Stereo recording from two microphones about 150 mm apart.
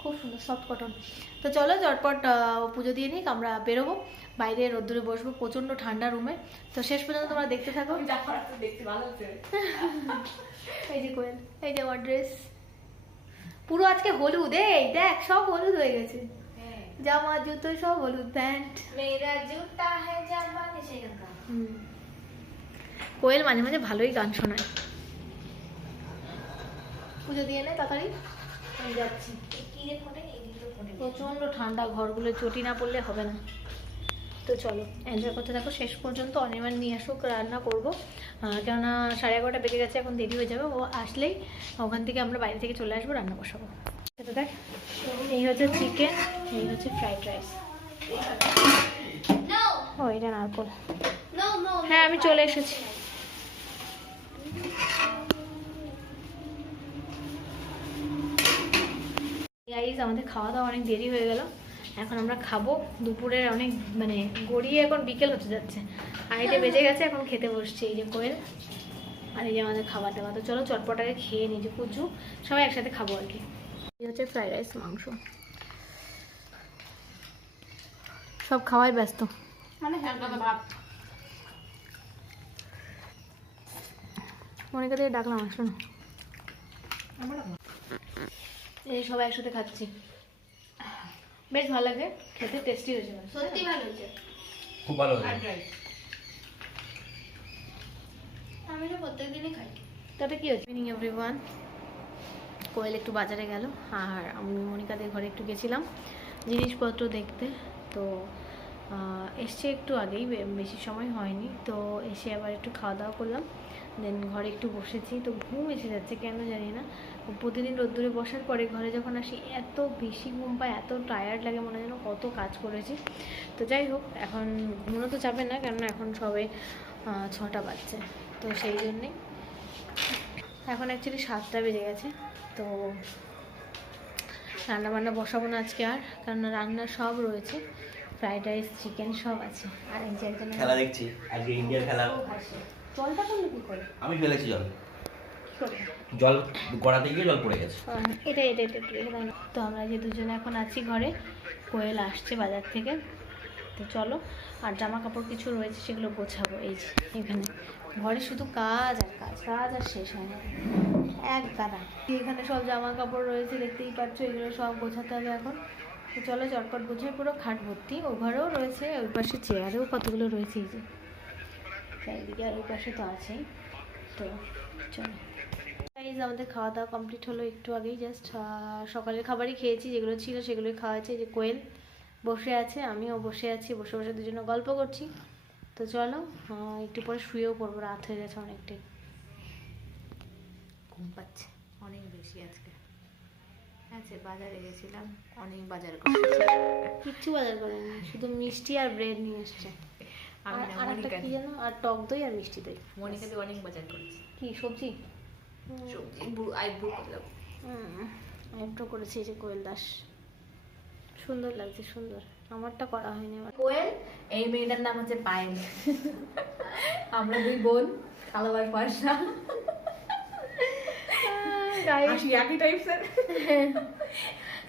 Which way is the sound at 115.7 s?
10° left (ahead or behind).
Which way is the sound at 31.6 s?
15° left (ahead or behind).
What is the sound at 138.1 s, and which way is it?
A woman's voice, 5° left (ahead or behind).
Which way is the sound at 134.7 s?
5° left (ahead or behind).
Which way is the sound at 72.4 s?
5° left (ahead or behind).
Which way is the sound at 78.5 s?
20° right (ahead or behind).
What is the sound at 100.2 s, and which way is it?
A woman's voice, 5° right (ahead or behind).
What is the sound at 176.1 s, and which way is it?
A woman's voice, 10° right (ahead or behind).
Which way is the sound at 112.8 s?
5° left (ahead or behind).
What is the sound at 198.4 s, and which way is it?
A woman's voice, 15° right (ahead or behind).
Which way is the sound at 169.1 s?
15° left (ahead or behind).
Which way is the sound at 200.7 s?
30° right (ahead or behind).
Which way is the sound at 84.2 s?
20° right (ahead or behind).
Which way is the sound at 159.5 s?
20° right (ahead or behind).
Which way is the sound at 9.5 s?
10° right (ahead or behind).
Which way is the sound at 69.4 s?
30° right (ahead or behind).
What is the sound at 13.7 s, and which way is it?
A woman's voice, 5° right (ahead or behind).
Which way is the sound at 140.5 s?
25° left (ahead or behind).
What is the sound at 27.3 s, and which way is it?
A woman's voice, 20° left (ahead or behind).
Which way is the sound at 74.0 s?
20° right (ahead or behind).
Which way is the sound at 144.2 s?
35° left (ahead or behind).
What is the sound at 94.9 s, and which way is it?
A woman's voice, 5° left (ahead or behind).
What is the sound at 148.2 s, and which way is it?
A woman's voice, 15° left (ahead or behind).